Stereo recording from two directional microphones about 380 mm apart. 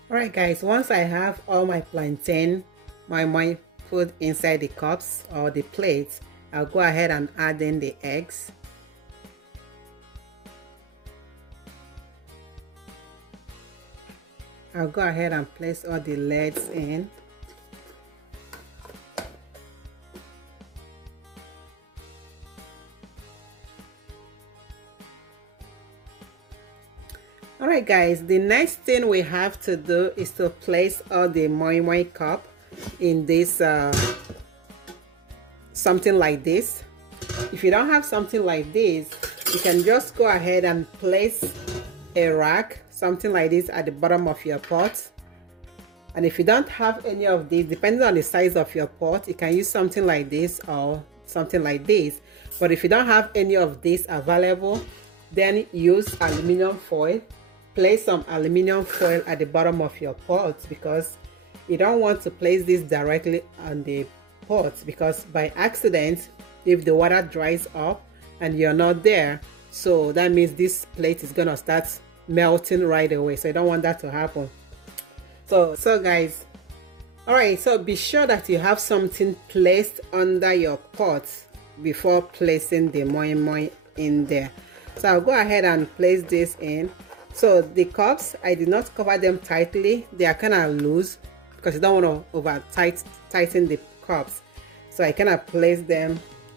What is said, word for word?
Alright guys, once I have all my plantain my moi put inside the cups or the plates, I'll go ahead and add in the eggs. I'll go ahead and place all the leads in. Alright guys, the next thing we have to do is to place all the moi moi cup in this uh, something like this. If you don't have something like this, you can just go ahead and place a rack, something like this, at the bottom of your pot. And if you don't have any of these, depending on the size of your pot, you can use something like this or something like this. But if you don't have any of this available, then use aluminum foil. Place some aluminum foil at the bottom of your pot, because you don't want to place this directly on the pot, because by accident, if the water dries up and you're not there, so that means this plate is gonna start melting right away. So you don't want that to happen. So so guys, all right, so be sure that you have something placed under your pot before placing the moi moi in there. So I'll go ahead and place this in. So the cups, I did not cover them tightly. They are kind of loose because you don't want to over tight tighten the cups. So I kind of place them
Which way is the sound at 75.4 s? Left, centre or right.
Right.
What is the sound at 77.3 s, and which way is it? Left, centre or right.
Speech, right.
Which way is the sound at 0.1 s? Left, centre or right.
Right.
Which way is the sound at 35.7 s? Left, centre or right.
Right.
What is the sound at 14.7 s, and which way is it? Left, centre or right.
Speech, right.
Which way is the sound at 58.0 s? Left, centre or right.
Right.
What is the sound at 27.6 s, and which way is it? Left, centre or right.
A woman's voice, right.